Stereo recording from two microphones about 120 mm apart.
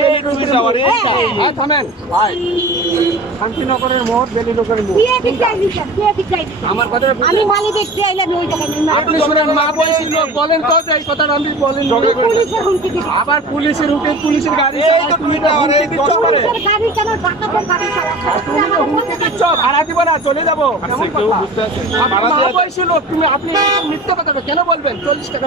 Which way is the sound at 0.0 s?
45° left (ahead or behind).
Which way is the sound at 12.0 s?
50° left (ahead or behind).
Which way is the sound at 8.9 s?
50° left (ahead or behind).